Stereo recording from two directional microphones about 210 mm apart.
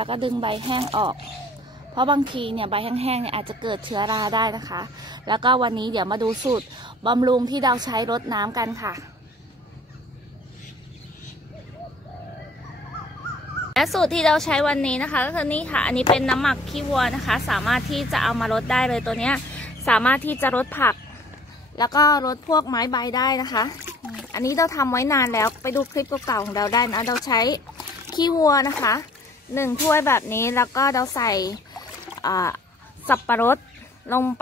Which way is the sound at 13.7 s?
Centre (ahead or behind).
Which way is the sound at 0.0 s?
25° right (ahead or behind).